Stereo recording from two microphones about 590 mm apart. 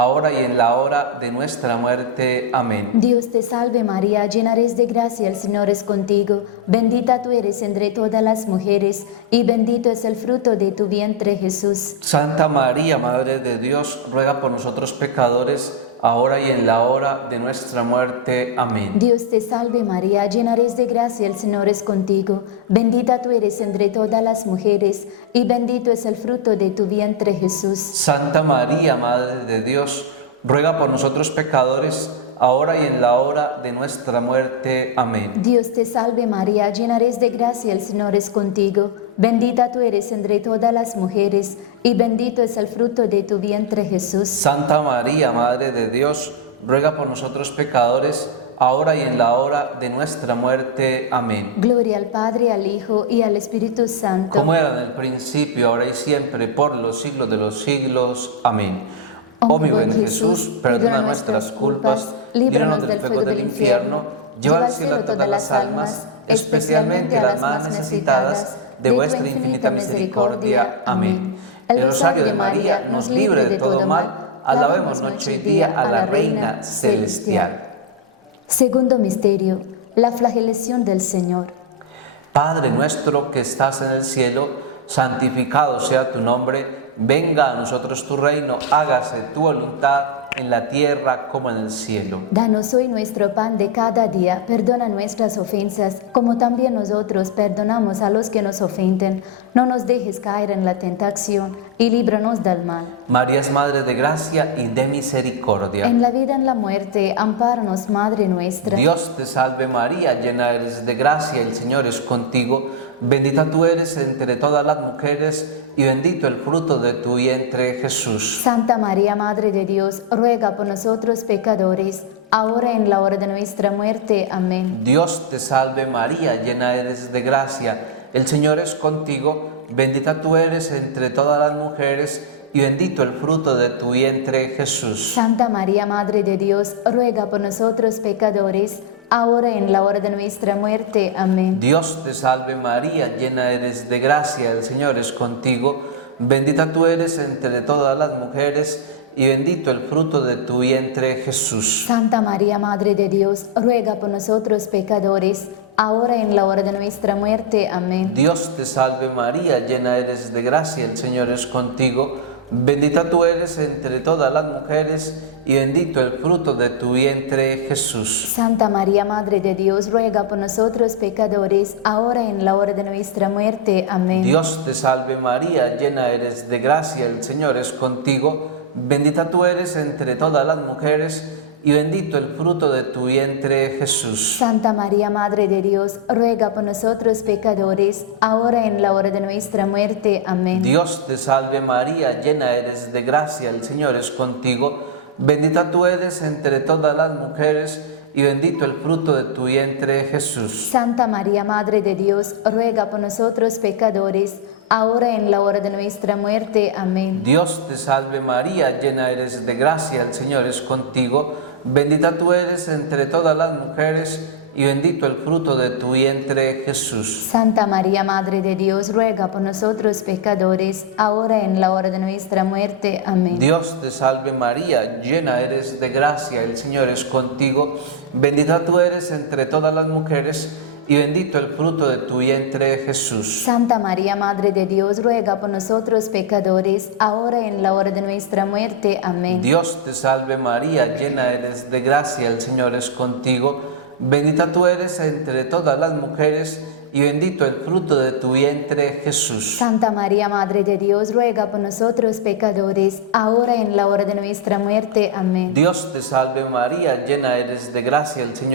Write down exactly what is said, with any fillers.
ahora y en la hora de nuestra muerte. Amén. Dios te salve María, llena eres de gracia, el Señor es contigo. Bendita tú eres entre todas las mujeres, y bendito es el fruto de tu vientre, Jesús. Santa María, Madre de Dios, ruega por nosotros pecadores, ahora y en la hora de nuestra muerte. Amén. Dios te salve María, llena eres de gracia, el Señor es contigo. Bendita tú eres entre todas las mujeres, y bendito es el fruto de tu vientre, Jesús. Santa María, Madre de Dios, ruega por nosotros pecadores, ahora y en la hora de nuestra muerte. Amén. Dios te salve María, llena eres de gracia, el Señor es contigo. Bendita tú eres entre todas las mujeres, y bendito es el fruto de tu vientre, Jesús. Santa María, Madre de Dios, ruega por nosotros pecadores, ahora y en la hora de nuestra muerte. Amén. Gloria al Padre, al Hijo y al Espíritu Santo. Como era en el principio, ahora y siempre, por los siglos de los siglos. Amén. Oh mi buen Jesús, perdona nuestras culpas, líbranos del fuego del infierno, lleva al cielo a todas las almas, especialmente a las más necesitadas de vuestra infinita misericordia. Amén. El rosario de María nos libre de todo mal. Alabemos noche y día a la Reina Celestial. Segundo misterio, la flagelación del Señor. Padre nuestro que estás en el cielo, santificado sea tu nombre. Venga a nosotros tu reino, hágase tu voluntad en la tierra como en el cielo. Danos hoy nuestro pan de cada día, perdona nuestras ofensas, como también nosotros perdonamos a los que nos ofenden. No nos dejes caer en la tentación y líbranos del mal. María es Madre de gracia y de misericordia. En la vida y en la muerte, ampáranos, Madre nuestra. Dios te salve María, llena eres de gracia, el Señor es contigo. Bendita tú eres entre todas las mujeres, y bendito el fruto de tu vientre, Jesús. Santa María, Madre de Dios, ruega por nosotros pecadores, ahora y en la hora de nuestra muerte. Amén. Dios te salve María, llena eres de gracia, el Señor es contigo. Bendita tú eres entre todas las mujeres, y bendito el fruto de tu vientre, Jesús. Santa María, Madre de Dios, ruega por nosotros pecadores, ahora y en la hora de nuestra muerte. Amén. Dios te salve María, llena eres de gracia, el Señor es contigo. Bendita tú eres entre todas las mujeres, y bendito el fruto de tu vientre, Jesús. Santa María, Madre de Dios, ruega por nosotros pecadores, ahora y en la hora de nuestra muerte. Amén. Dios te salve María, llena eres de gracia, el Señor es contigo. Bendita tú eres entre todas las mujeres, y bendito el fruto de tu vientre, Jesús. Santa María, Madre de Dios, ruega por nosotros pecadores, ahora y en la hora de nuestra muerte. Amén. Dios te salve María, llena eres de gracia, el Señor es contigo. Bendita tú eres entre todas las mujeres, y bendito el fruto de tu vientre, Jesús. Santa María, Madre de Dios, ruega por nosotros pecadores, ahora y en la hora de nuestra muerte. Amén. Dios te salve María, llena eres de gracia, el Señor es contigo. Bendita tú eres entre todas las mujeres, y bendito el fruto de tu vientre, Jesús. Santa María, Madre de Dios, ruega por nosotros pecadores, ahora y en la hora de nuestra muerte. Amén. Dios te salve María, llena eres de gracia, el Señor es contigo. Bendita tú eres entre todas las mujeres, y bendito el fruto de tu vientre, Jesús. Santa María, Madre de Dios, ruega por nosotros pecadores, ahora y en la hora de nuestra muerte. Amén. Dios te salve María, llena eres de gracia, el Señor es contigo. Bendita tú eres entre todas las mujeres, y bendito el fruto de tu vientre, Jesús. Santa María, Madre de Dios, ruega por nosotros pecadores, ahora y en la hora de nuestra muerte. Amén. Dios te salve María, llena eres de gracia, el Señor es contigo. Bendita tú eres entre todas las mujeres, y bendito el fruto de tu vientre, Jesús. Santa María, Madre de Dios, ruega por nosotros pecadores, ahora y en la hora de nuestra muerte. Amén. Dios te salve María, llena eres de gracia, el Señor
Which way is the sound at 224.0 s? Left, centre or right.
Right.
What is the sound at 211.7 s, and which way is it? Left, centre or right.
A man's voice, right.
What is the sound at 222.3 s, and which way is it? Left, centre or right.
A woman's voice, left.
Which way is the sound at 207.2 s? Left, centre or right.
Right.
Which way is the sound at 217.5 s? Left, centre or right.
Left.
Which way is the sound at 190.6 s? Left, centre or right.
Right.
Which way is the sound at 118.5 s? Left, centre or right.
Left.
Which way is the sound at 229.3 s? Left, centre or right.
Right.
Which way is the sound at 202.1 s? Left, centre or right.
Left.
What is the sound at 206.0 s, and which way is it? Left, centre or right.
A woman's voice, left.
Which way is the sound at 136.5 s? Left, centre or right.
Left.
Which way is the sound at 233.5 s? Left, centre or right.
Left.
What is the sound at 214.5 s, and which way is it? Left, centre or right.
A man's voice, right.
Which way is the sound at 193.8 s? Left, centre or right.
Right.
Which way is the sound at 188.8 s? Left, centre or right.
Left.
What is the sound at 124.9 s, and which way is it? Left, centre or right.
A man's voice, right.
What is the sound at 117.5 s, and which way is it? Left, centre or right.
A man's voice, right.